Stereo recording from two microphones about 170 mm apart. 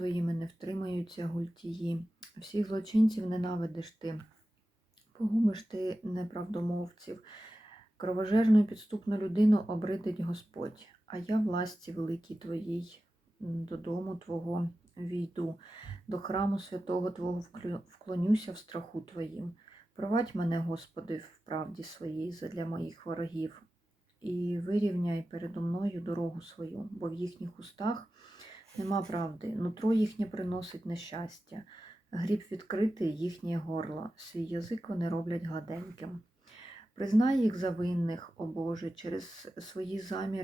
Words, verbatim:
своїми не втримаються гультії. Всіх злочинців ненавидиш ти, погубиш ти неправдомовців. Кровожерну і підступну людину обридить Господь, а я власті великій твоїй додому твого війду, до храму святого твого вклонюся в страху твоїм. Провадь мене, Господи, в правді своїй задля моїх ворогів, і вирівняй передо мною дорогу свою, бо в їхніх устах нема правди, нутро їхнє приносить нещастя, гріб відкритий їхнє горло, свій язик вони роблять гладеньким. Признай їх за винних, о Боже, через свої заміри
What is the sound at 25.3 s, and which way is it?
Speech, 25° left (ahead or behind).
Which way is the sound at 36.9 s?
25° left (ahead or behind).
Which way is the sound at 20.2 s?
25° left (ahead or behind).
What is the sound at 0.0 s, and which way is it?
Speech, 25° left (ahead or behind).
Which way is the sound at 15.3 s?
25° left (ahead or behind).